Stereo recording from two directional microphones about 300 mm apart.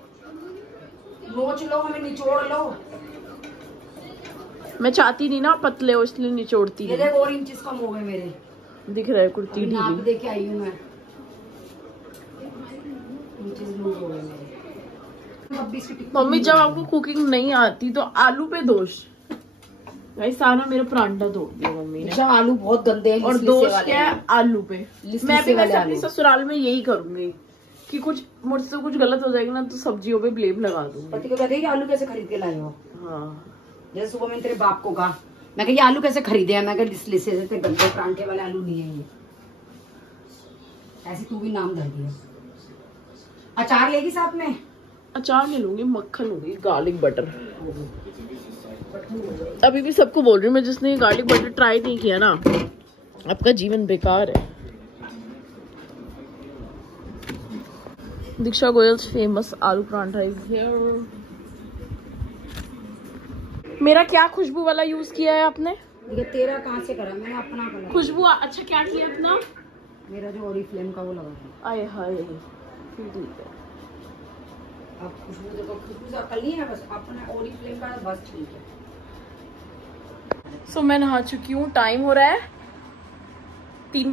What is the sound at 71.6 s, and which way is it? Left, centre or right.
A woman's voice, centre.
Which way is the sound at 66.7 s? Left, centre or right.
Centre.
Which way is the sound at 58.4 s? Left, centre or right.
Centre.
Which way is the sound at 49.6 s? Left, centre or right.
Left.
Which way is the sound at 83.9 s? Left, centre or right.
Centre.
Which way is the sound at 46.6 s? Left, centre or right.
Left.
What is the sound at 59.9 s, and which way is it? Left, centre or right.
Speech, centre.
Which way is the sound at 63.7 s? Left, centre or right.
Centre.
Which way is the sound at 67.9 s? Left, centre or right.
Centre.